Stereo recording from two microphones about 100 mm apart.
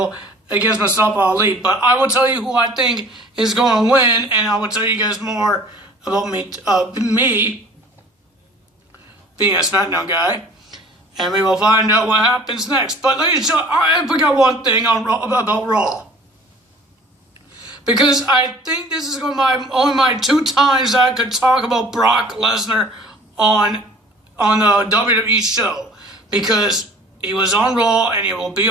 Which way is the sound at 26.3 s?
5° right (ahead or behind).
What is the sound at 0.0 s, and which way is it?
A man's voice, 10° right (ahead or behind).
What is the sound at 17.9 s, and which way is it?
Speech, 5° right (ahead or behind).